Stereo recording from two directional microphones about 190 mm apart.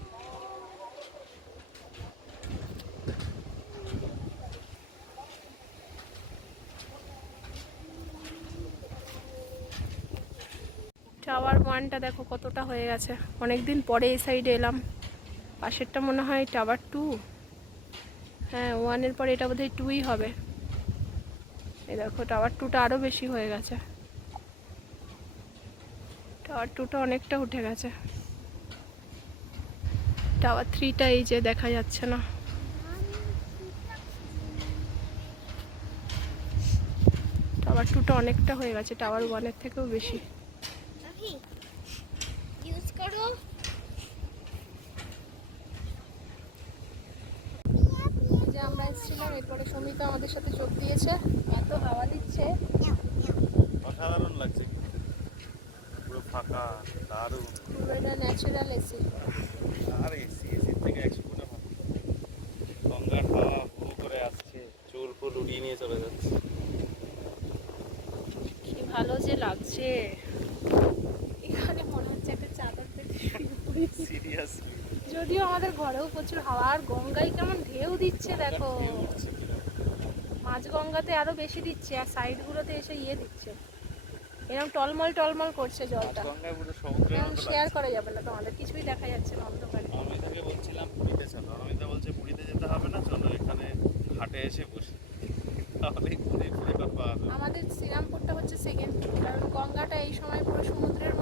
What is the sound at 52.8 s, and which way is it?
Speech, 15° left (ahead or behind).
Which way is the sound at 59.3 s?
15° left (ahead or behind).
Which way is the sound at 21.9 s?
Centre (ahead or behind).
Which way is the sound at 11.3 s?
10° right (ahead or behind).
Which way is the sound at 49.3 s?
25° right (ahead or behind).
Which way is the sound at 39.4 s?
5° right (ahead or behind).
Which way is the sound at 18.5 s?
5° right (ahead or behind).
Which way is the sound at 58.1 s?
20° right (ahead or behind).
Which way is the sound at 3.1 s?
20° right (ahead or behind).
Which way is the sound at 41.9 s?
40° right (ahead or behind).